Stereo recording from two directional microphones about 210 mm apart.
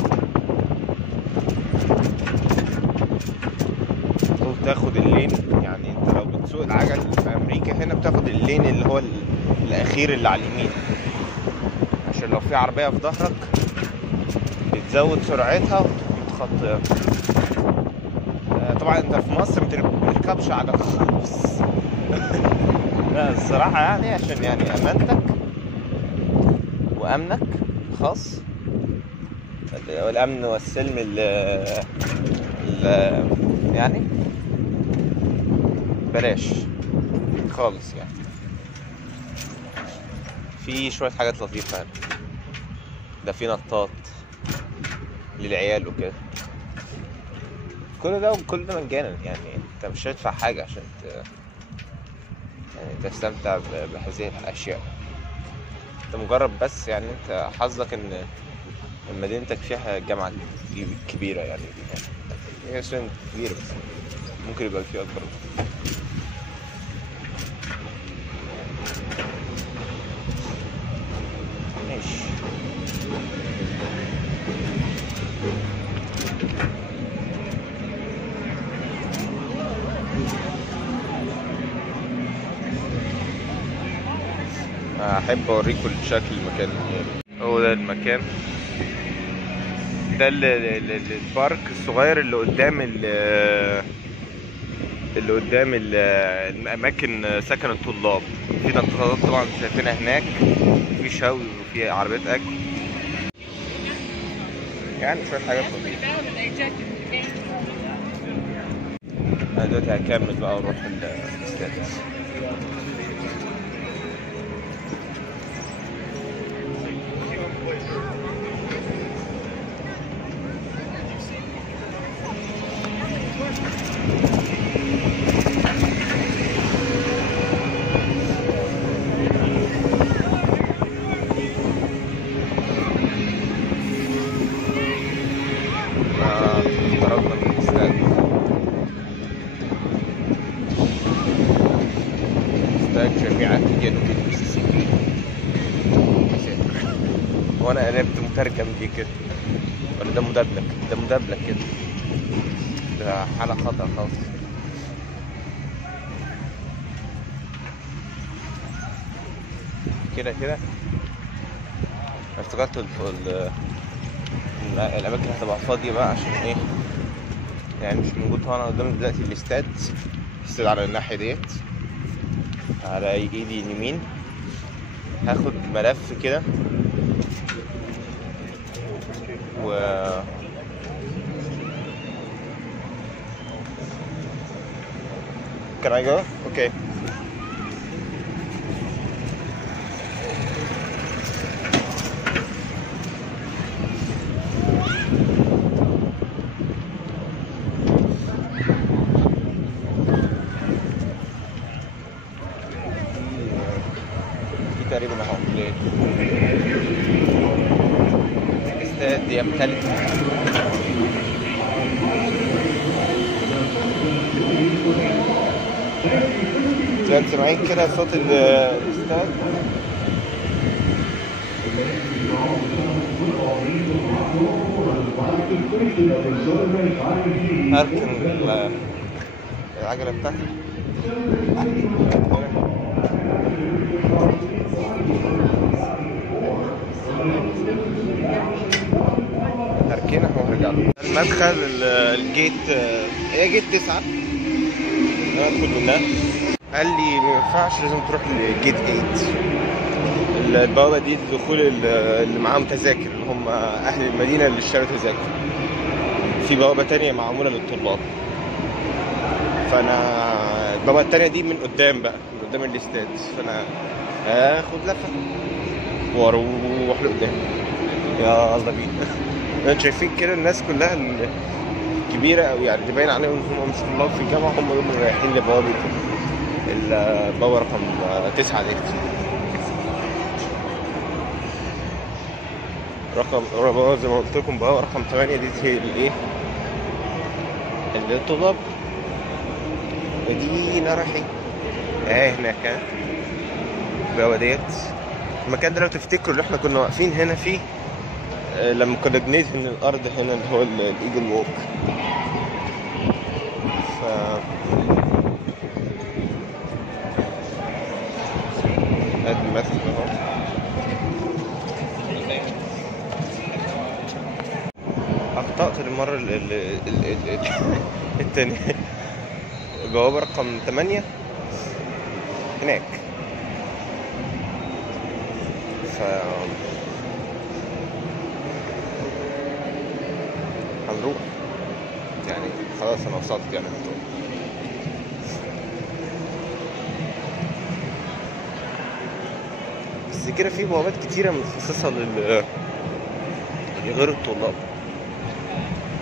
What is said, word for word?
تاخد اللين، يعني انت لو بتسوق العجل في امريكا هنا بتاخد اللين اللي هو الاخير اللي على اليمين، عشان لو في عربيه في ظهرك بتزود سرعتها وتخطيها. طبعا انت في مصر متركبش عجل خالص. لا الصراحه يعني عشان يعني امانتك وامنك خاص، والامن والسلم ال يعني بلاش خالص. يعني في شويه حاجات لطيفه هنا، ده في نطاط للعيال وكده، كل ده كل ده مجانا، يعني انت مش هتدفع حاجه عشان ت... يعني تستمتع بهذه الاشياء. انت مجرد بس يعني انت حظك ان مدينتك فيها جامعه كبيره، يعني هي سن كبيره بس ممكن يبقى فيه اكبر. ماشي احب اوريكم شكل المكان. هو ده المكان، ده البارك الصغير اللي قدام اللي قدام الاماكن سكن الطلاب. في نطاطات طبعا شايفينها هناك، في شوي وفي عربيات اكل، يعني شويه حاجات لطيفه. انا دلوقتي هكمل بقى واروح الاستاد. وانا قلبت مترجم دي كده، ولا ده مدبلك؟ ده مدبلك كده، ده حالة خطر خالص. كده كده افتكرت الاماكن هتبقى فاضية بقى، عشان ايه يعني مش موجود. هنا قدامي دلوقتي الاستاد، الاستاد على الناحية ديت، على ايدي اليمين هاخد ملف كده و Can I go? Okay. تقريبا اهو استاد دي امثال زي انتوا سامعين كده صوت الاستاد. هركن العجلة بتاعتي. هركنها ونرجع له. المدخل الجيت هي جيت تسعة ندخل منها. قال لي ما ينفعش لازم تروح لجيت تمانية. البوابة دي الدخول اللي معاهم تذاكر اللي هم أهل المدينة اللي اشتروا تذاكر. في بوابة تانية معمولة للطلاب. فأنا البوابة التانية دي من قدام بقى من قدام الاستاد. فأنا هاخد لفة واروح لقدام. يا الله بينا. انتوا شايفين كده الناس كلها الكبيرة أو يعني اللي باين عليهم إن هم مش طلاب في الجامعة هم يوم رايحين لبوابة البوابة رقم تسعة دي. رقم بوابة زي ما قلت لكم بوابة رقم ثمانية دي هي الايه؟ الطلاب. ودينا رايحين اهي هناك البوابة ديت. المكان ده لو تفتكروا اللي احنا كنا واقفين هنا فيه لما كنا بندهن الأرض هنا اللي هو الإيجل ووك. ف ادي المدخل اهو. اخطأت المرة ال ال ال ال التانية. بوابة رقم ثمانية هناك. ف هنروح يعني خلاص انا وصلت يعني. بس كده في بوابات كتيرة متخصصة لل غير الطلاب.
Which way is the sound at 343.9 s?
10° right (ahead or behind).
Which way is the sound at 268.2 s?
15° right (ahead or behind).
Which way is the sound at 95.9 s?
20° left (ahead or behind).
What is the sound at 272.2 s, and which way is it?
Speech, 25° right (ahead or behind).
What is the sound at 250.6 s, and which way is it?
Speech, 25° right (ahead or behind).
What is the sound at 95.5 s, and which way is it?
Speech, 40° left (ahead or behind).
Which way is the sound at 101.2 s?
5° right (ahead or behind).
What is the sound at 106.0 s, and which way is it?
Speech, 40° left (ahead or behind).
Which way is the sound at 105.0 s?
5° right (ahead or behind).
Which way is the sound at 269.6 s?
20° right (ahead or behind).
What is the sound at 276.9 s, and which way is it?
Speech, 15° right (ahead or behind).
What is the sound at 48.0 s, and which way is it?
Speech, 15° right (ahead or behind).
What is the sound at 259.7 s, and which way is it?
A man's voice, 25° right (ahead or behind).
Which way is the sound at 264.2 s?
20° right (ahead or behind).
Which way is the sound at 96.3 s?
Centre (ahead or behind).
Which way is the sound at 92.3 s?
10° right (ahead or behind).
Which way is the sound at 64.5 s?
5° right (ahead or behind).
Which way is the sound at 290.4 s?
20° right (ahead or behind).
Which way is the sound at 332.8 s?
10° right (ahead or behind).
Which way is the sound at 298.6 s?
25° right (ahead or behind).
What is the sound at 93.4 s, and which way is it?
Speech, 5° left (ahead or behind).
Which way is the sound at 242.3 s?
35° right (ahead or behind).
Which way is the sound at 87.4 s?
Centre (ahead or behind).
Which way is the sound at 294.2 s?
10° right (ahead or behind).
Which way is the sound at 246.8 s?
5° right (ahead or behind).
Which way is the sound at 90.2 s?
5° left (ahead or behind).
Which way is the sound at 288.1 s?
25° right (ahead or behind).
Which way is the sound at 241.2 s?
15° right (ahead or behind).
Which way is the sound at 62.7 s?
Centre (ahead or behind).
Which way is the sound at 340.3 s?
15° right (ahead or behind).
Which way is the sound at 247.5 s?
20° right (ahead or behind).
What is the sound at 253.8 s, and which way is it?
Speech, 20° right (ahead or behind).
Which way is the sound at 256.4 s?
25° right (ahead or behind).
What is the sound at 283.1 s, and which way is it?
Speech, 20° right (ahead or behind).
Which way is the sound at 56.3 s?
5° right (ahead or behind).